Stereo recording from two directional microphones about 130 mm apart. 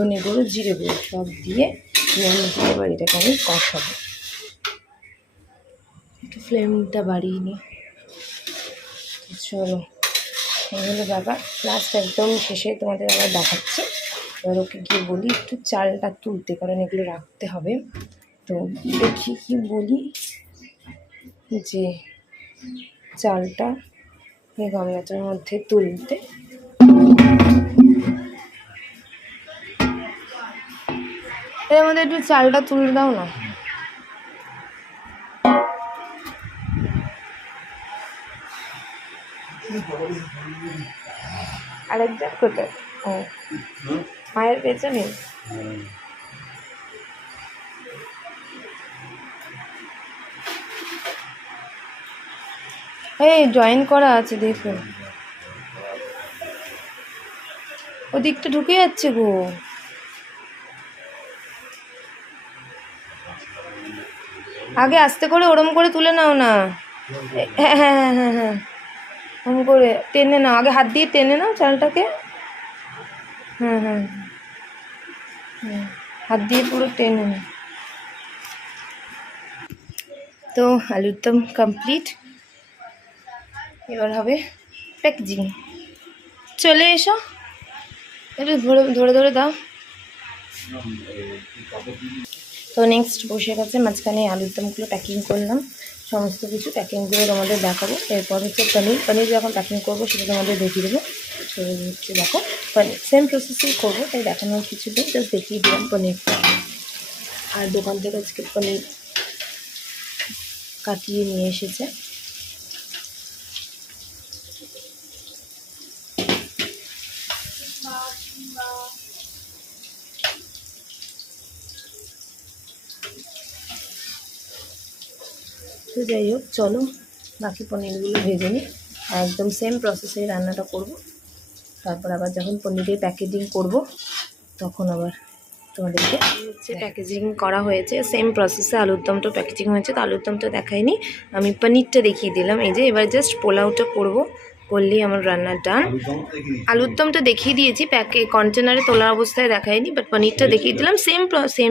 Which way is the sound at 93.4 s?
10° right (ahead or behind).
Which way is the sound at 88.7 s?
30° right (ahead or behind).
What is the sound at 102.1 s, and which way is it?
Stir, 5° left (ahead or behind).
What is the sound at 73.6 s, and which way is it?
A woman's voice, 15° left (ahead or behind).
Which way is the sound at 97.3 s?
5° left (ahead or behind).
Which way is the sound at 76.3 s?
20° left (ahead or behind).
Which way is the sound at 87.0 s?
10° left (ahead or behind).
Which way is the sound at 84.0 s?
10° right (ahead or behind).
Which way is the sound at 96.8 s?
10° left (ahead or behind).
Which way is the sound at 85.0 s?
Centre (ahead or behind).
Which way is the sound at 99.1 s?
15° left (ahead or behind).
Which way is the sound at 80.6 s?
5° right (ahead or behind).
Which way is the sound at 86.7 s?
Centre (ahead or behind).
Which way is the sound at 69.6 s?
10° left (ahead or behind).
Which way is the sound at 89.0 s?
20° right (ahead or behind).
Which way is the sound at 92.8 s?
5° right (ahead or behind).